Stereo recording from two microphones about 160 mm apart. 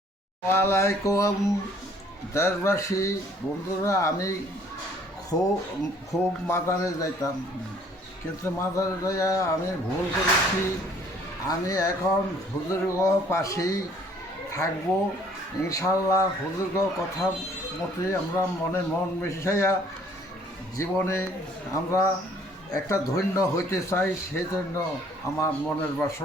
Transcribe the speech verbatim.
ওয়ালাইকুম দেশবাসী বন্ধুরা, আমি খুব খুব মাজারে যাইতাম, কিন্তু মাজারে যাইয়া আমি ভুল করেছি। আমি এখন হুজুরগহ পাশেই থাকবো ইনশাল্লাহ। হুজুরগহ কথা মতে আমরা মনে মন মিশাইয়া জীবনে আমরা একটা ধন্য হইতে চাই, সেই জন্য আমার মনের বাসনা।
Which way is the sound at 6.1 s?
20° left (ahead or behind).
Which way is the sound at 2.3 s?
20° left (ahead or behind).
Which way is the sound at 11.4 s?
20° left (ahead or behind).